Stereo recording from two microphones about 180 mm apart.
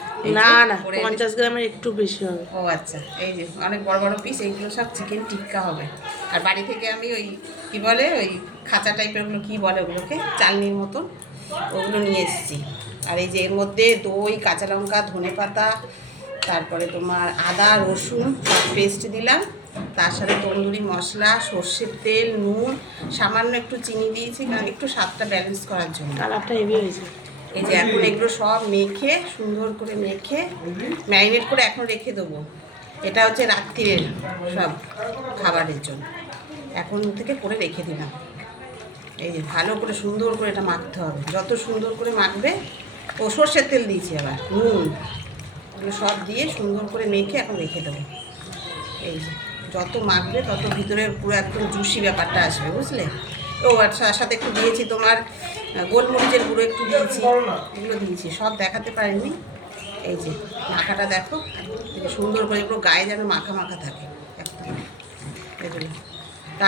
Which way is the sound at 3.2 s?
60° right (ahead or behind).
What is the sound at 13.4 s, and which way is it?
A woman's voice, 35° right (ahead or behind).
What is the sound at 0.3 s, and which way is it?
A woman's voice, 10° left (ahead or behind).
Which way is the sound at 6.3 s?
60° right (ahead or behind).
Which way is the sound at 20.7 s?
65° right (ahead or behind).